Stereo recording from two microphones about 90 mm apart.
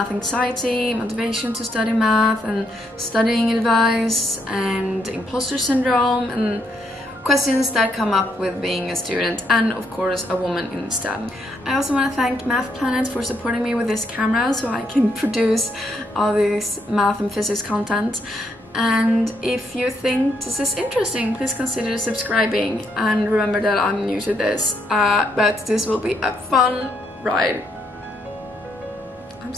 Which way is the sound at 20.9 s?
10° right (ahead or behind).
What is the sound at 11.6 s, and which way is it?
A woman's voice, 5° right (ahead or behind).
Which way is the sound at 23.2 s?
15° right (ahead or behind).